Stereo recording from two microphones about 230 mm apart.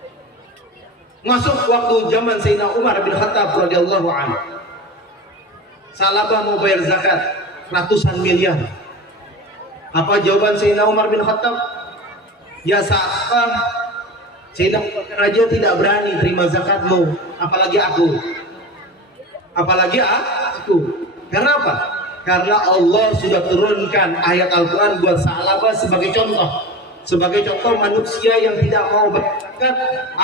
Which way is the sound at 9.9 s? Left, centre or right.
Left.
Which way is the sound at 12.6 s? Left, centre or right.
Left.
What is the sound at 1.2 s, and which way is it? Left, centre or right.
A man's voice, left.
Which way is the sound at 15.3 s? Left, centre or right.
Left.